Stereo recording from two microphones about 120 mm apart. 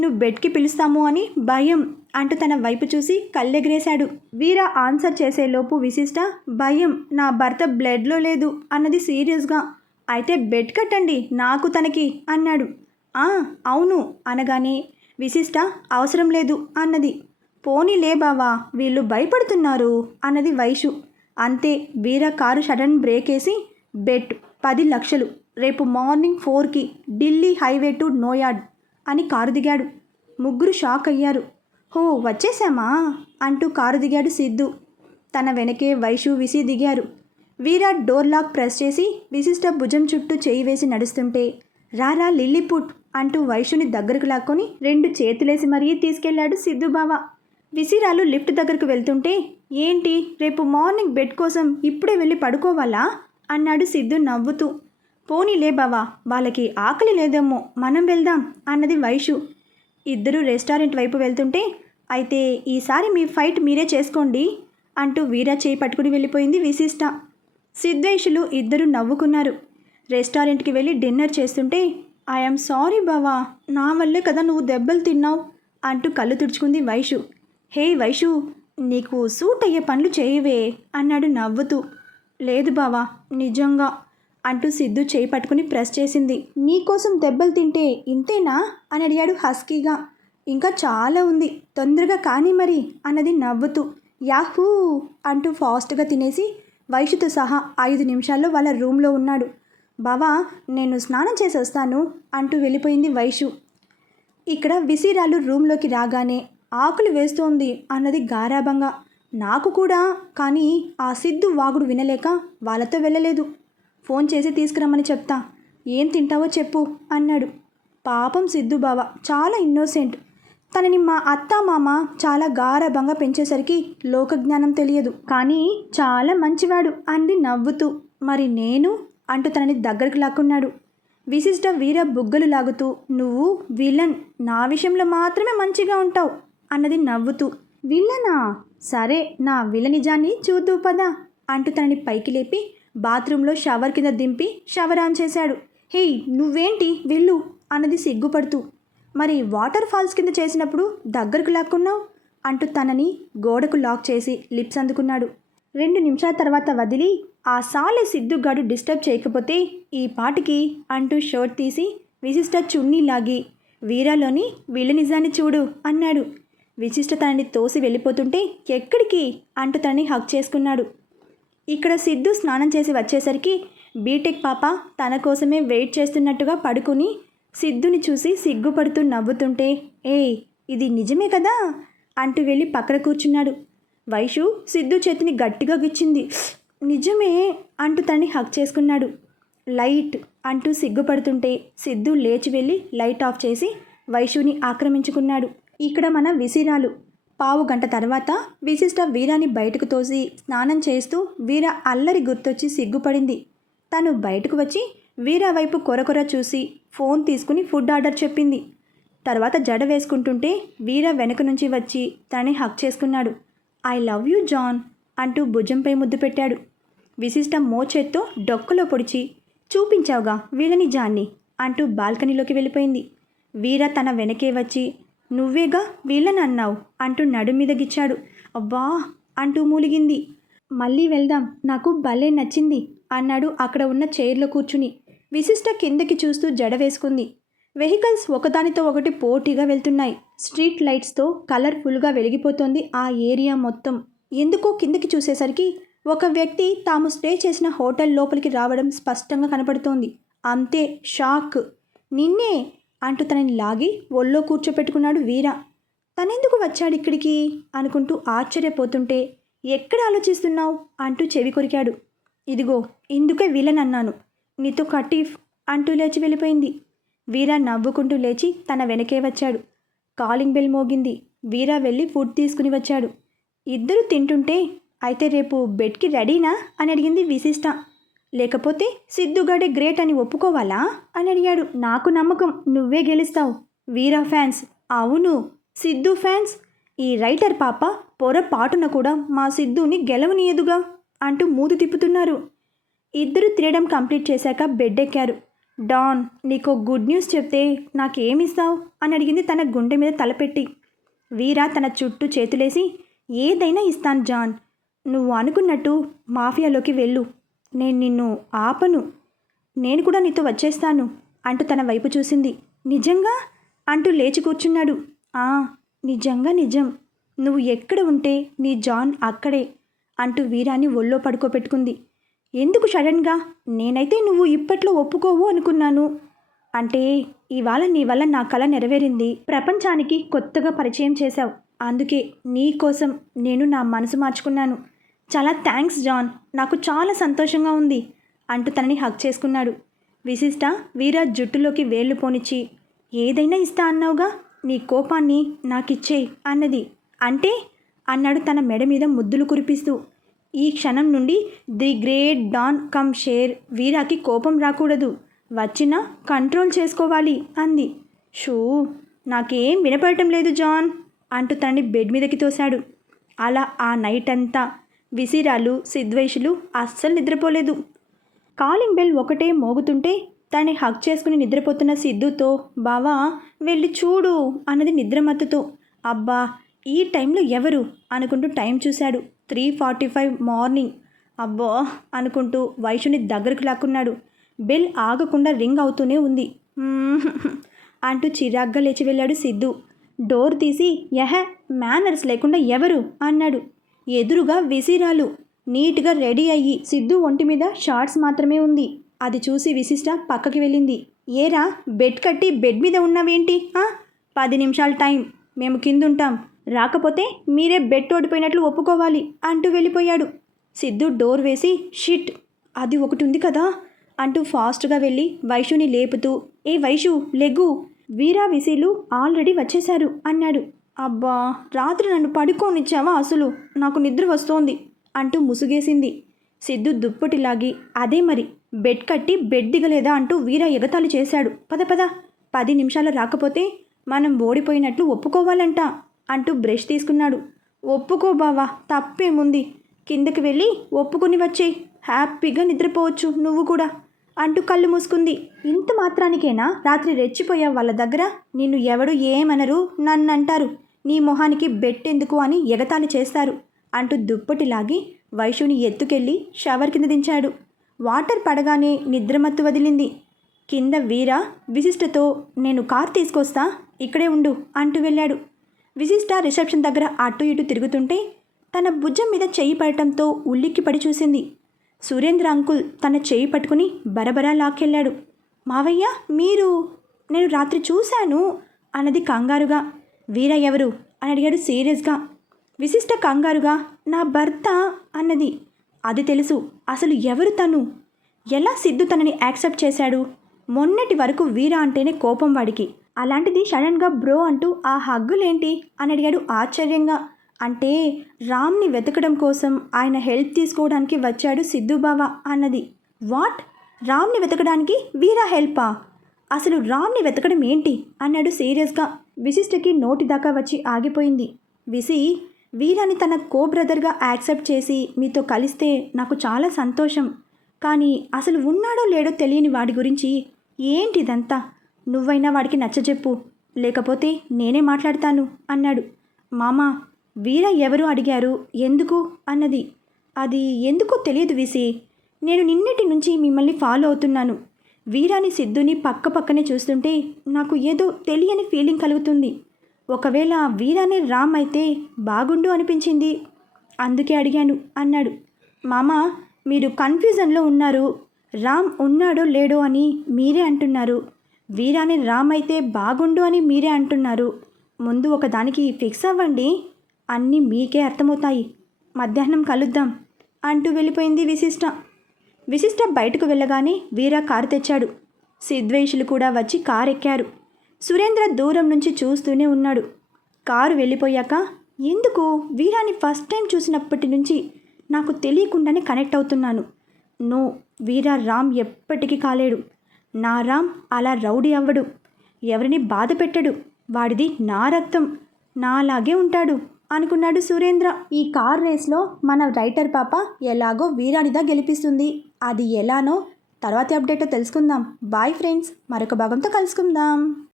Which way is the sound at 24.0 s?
20° left (ahead or behind).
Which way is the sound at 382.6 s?
10° left (ahead or behind).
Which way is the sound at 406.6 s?
10° left (ahead or behind).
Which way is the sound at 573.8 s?
10° left (ahead or behind).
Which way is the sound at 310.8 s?
10° left (ahead or behind).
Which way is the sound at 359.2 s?
15° left (ahead or behind).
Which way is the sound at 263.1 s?
15° left (ahead or behind).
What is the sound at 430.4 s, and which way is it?
A woman's voice, 15° left (ahead or behind).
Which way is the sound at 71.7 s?
15° left (ahead or behind).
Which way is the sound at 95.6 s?
25° left (ahead or behind).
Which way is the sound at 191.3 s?
20° left (ahead or behind).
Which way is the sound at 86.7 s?
35° left (ahead or behind).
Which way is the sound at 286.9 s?
20° left (ahead or behind).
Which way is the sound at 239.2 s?
20° left (ahead or behind).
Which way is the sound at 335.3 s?
15° left (ahead or behind).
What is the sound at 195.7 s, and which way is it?
A woman's voice, 25° left (ahead or behind).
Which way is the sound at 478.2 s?
10° left (ahead or behind).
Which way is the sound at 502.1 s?
15° left (ahead or behind).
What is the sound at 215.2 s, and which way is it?
A woman's voice, 15° left (ahead or behind).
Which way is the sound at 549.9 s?
15° left (ahead or behind).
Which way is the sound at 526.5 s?
10° left (ahead or behind).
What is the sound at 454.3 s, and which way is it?
Speech, 20° left (ahead or behind).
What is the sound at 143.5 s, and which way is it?
A woman's voice, 20° left (ahead or behind).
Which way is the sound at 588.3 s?
30° left (ahead or behind).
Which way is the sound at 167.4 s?
15° left (ahead or behind).